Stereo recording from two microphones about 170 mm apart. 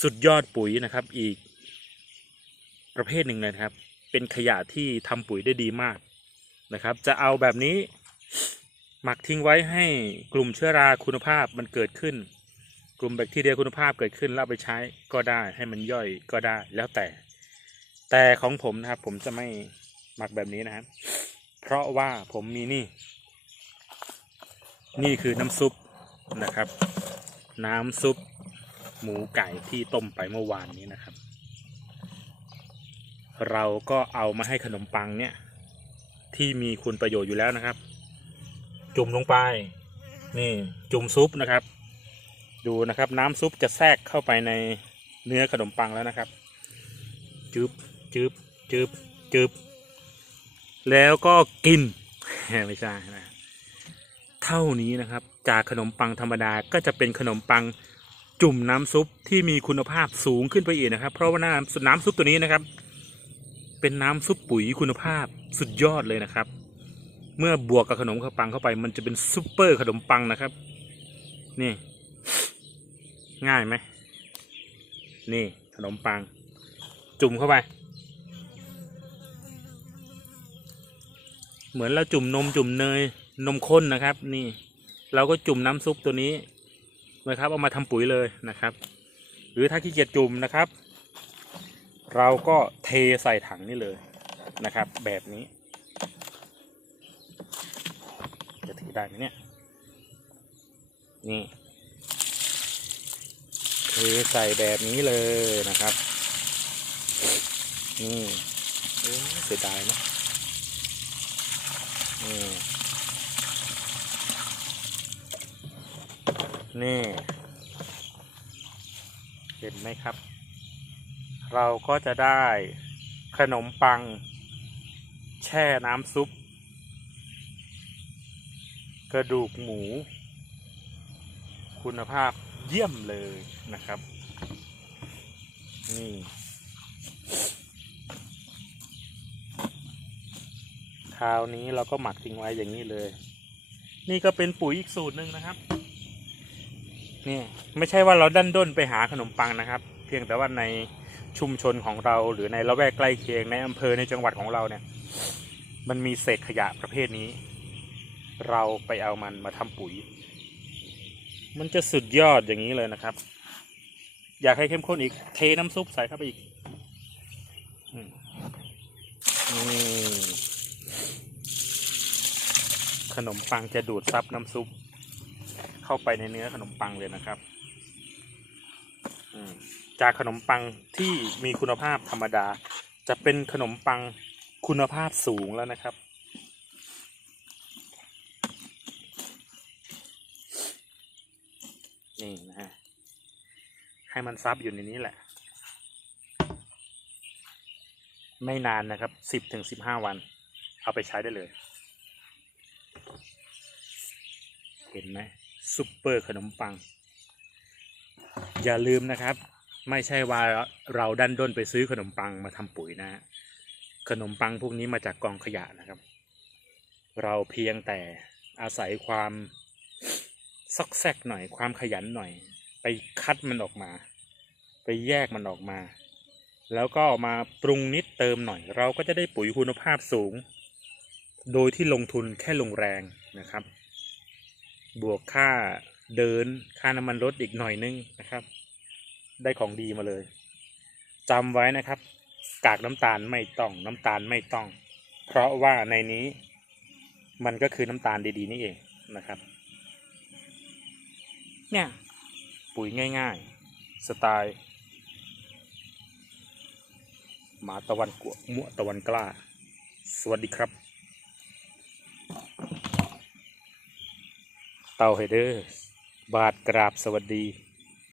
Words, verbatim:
สุดยอดปุ๋ยนะครับอีกประเภทหนึ่งเลยครับเป็นขยะที่ทำปุ๋ยได้ดีมากนะครับจะเอาแบบนี้หมักทิ้งไว้ให้กลุ่มเชื้อราคุณภาพมันเกิดขึ้นกลุ่มแบคทีเรียคุณภาพเกิดขึ้นแล้วไปใช้ก็ได้ให้มันย่อยก็ได้แล้วแต่แต่ของผมนะครับผมจะไม่หมักแบบนี้นะครับเพราะว่าผมมีนี่นี่คือน้ำซุปนะครับน้ำซุปหมูไก่ที่ต้มไปเมื่อวานนี้นะครับเราก็เอามาให้ขนมปังเนี่ยที่มีคุณประโยชน์อยู่แล้วนะครับจุ่มลงไปนี่จุ่มซุปนะครับดูนะครับน้ำซุปจะแทรกเข้าไปในเนื้อขนมปังแล้วนะครับจึ๊บจึ๊บจึ๊บจึ๊บแล้วก็กินไม่ใช่นะเท่านี้นะครับจากขนมปังธรรมดาก็จะเป็นขนมปังจุ่มน้ำซุปที่มีคุณภาพสูงขึ้นไปอีกนะครับเพราะว่าน้ำน้ำซุปตัวนี้นะครับเป็นน้ำซุปปุ๋ยคุณภาพสุดยอดเลยนะครับเมื่อบวกกับขนมปังเข้าไปมันจะเป็นซุปเปอร์ขนมปังนะครับนี่ง่ายไหมนี่ขนมปังจุ่มเข้าไปเหมือนเราจุ่มนมจุ่มเนยนมข้นนะครับนี่เราก็จุ่มน้ำซุปตัวนี้นะครับเอามาทำปุ๋ยเลยนะครับหรือถ้าขี้เกียจจุ่มนะครับเราก็เทใส่ถังนี่เลยนะครับแบบนี้จะถือได้ไหมเนี่ยนี่เทใส่แบบนี้เลยนะครับนี่เสียดายนะนี่นี่เห็นไหมครับเราก็จะได้ขนมปังแช่น้ำซุปกระดูกหมูคุณภาพเยี่ยมเลยนะครับนี่คราวนี้เราก็หมักทิ้งไว้อย่างนี้เลยนี่ก็เป็นปุ๋ยอีกสูตรหนึ่งนะครับนี่ไม่ใช่ว่าเราดันด้นไปหาขนมปังนะครับเพียงแต่ว่าในชุมชนของเราหรือในละแวกใกล้เคียงในอำเภอในจังหวัดของเราเนี่ยมันมีเศษขยะประเภทนี้เราไปเอามันมาทำปุ๋ยมันจะสุดยอดอย่างนี้เลยนะครับอยากให้เข้มข้นอีกเทน้ำซุปใส่เข้าไปอีกนี่ขนมปังจะดูดซับน้ำซุปเข้าไปในเนื้อขนมปังเลยนะครับจากขนมปังที่มีคุณภาพธรรมดาจะเป็นขนมปังคุณภาพสูงแล้วนะครับนี่นะฮะให้มันซับอยู่ในนี้แหละไม่นานนะครับสิบถึงสิบห้าวันเอาไปใช้ได้เลยเห็นไหมซุปเปอร์ขนมปังอย่าลืมนะครับไม่ใช่ว่าเราดันด้นไปซื้อขนมปังมาทำปุ๋ยนะฮะขนมปังพวกนี้มาจากกองขยะนะครับเราเพียงแต่อาศัยความซอกแซกหน่อยความขยันหน่อยไปคัดมันออกมาไปแยกมันออกมาแล้วก็มาปรุงนิดเติมหน่อยเราก็จะได้ปุ๋ยคุณภาพสูงโดยที่ลงทุนแค่ลงแรงนะครับบวกค่าเดินค่าน้ำมันรถอีกหน่อยนึงนะครับได้ของดีมาเลยจำไว้นะครับกากน้ำตาลไม่ต้องน้ำตาลไม่ต้องเพราะว่าในนี้มันก็คือน้ำตาลดีๆนี่เองนะครับเนี่ยปุ๋ยง่ายๆสไตล์หมาตะวันกวมัวตะวันกล้าสวัสดีครับเต่าไฮเดอร์บาทกราบสวัสดี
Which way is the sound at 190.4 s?
Centre (ahead or behind).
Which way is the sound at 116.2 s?
40° right (ahead or behind).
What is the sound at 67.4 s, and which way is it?
A man's voice, 10° right (ahead or behind).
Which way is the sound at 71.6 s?
10° right (ahead or behind).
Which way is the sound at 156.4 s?
5° right (ahead or behind).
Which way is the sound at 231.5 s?
10° right (ahead or behind).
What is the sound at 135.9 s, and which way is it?
Speech, 15° right (ahead or behind).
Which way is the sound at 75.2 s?
15° right (ahead or behind).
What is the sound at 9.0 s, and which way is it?
Speech, 15° right (ahead or behind).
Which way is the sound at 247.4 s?
15° right (ahead or behind).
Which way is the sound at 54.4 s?
10° right (ahead or behind).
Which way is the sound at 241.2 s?
10° right (ahead or behind).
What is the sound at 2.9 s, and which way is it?
Speech, 15° right (ahead or behind).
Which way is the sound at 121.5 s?
10° right (ahead or behind).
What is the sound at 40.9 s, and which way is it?
Speech, centre (ahead or behind).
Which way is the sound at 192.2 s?
5° right (ahead or behind).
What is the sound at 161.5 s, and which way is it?
Speech, 5° right (ahead or behind).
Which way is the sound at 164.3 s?
20° right (ahead or behind).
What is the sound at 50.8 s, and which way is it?
Speech, 10° right (ahead or behind).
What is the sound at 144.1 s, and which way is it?
Speech, 20° right (ahead or behind).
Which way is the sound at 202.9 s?
35° right (ahead or behind).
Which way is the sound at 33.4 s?
10° right (ahead or behind).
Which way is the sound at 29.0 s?
15° right (ahead or behind).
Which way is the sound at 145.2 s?
15° right (ahead or behind).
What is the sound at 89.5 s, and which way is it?
Speech, 15° right (ahead or behind).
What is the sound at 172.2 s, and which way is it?
Coin, 20° right (ahead or behind).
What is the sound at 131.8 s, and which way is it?
Speech, 20° right (ahead or behind).